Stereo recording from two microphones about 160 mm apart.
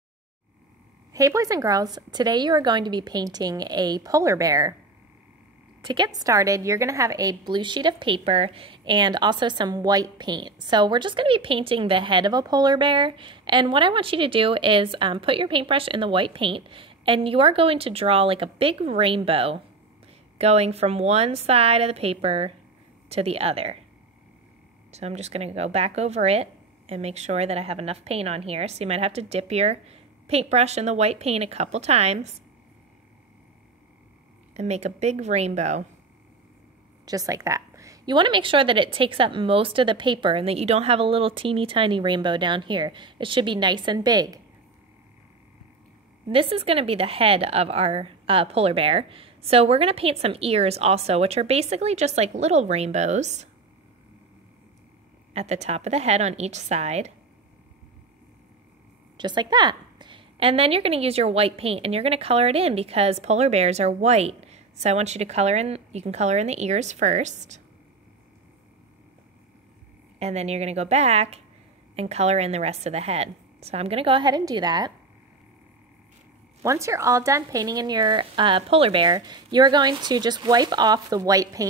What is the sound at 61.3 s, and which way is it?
A woman's voice, 35° right (ahead or behind).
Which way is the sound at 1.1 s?
20° right (ahead or behind).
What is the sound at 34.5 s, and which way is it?
A woman's voice, 45° right (ahead or behind).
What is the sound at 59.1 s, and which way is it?
A woman's voice, 30° right (ahead or behind).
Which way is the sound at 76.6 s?
20° right (ahead or behind).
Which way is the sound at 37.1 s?
20° right (ahead or behind).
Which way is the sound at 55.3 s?
40° right (ahead or behind).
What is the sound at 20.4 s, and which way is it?
Speech, 40° right (ahead or behind).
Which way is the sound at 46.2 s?
35° right (ahead or behind).